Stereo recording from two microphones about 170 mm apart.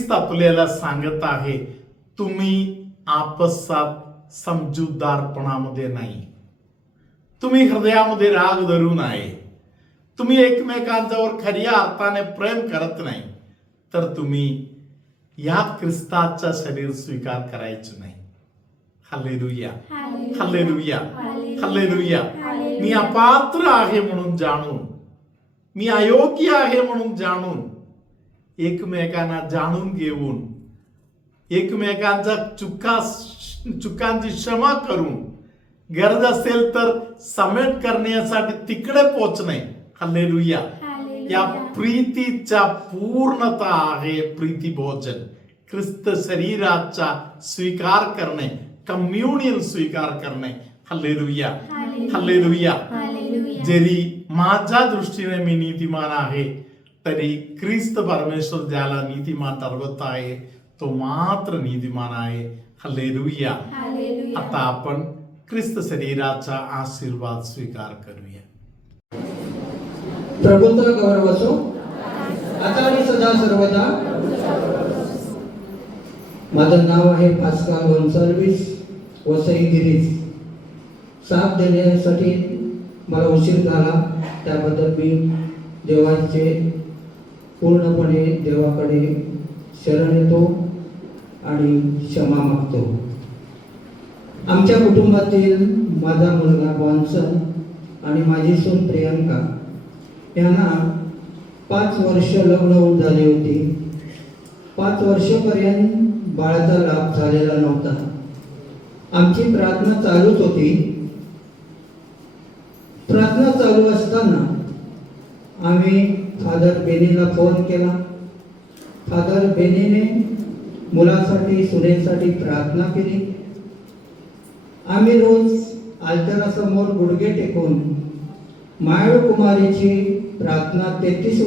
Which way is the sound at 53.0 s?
45° left (ahead or behind).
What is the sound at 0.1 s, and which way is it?
A man's voice, centre (ahead or behind).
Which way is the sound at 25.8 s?
Centre (ahead or behind).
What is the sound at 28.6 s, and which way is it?
Speech, centre (ahead or behind).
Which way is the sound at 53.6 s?
Centre (ahead or behind).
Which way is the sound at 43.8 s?
Centre (ahead or behind).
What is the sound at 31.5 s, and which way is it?
Speech, 5° right (ahead or behind).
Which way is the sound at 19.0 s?
5° right (ahead or behind).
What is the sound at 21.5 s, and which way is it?
Music, centre (ahead or behind).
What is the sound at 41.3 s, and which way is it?
Speech, centre (ahead or behind).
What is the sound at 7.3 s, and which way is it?
A man's voice, centre (ahead or behind).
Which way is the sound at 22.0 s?
Centre (ahead or behind).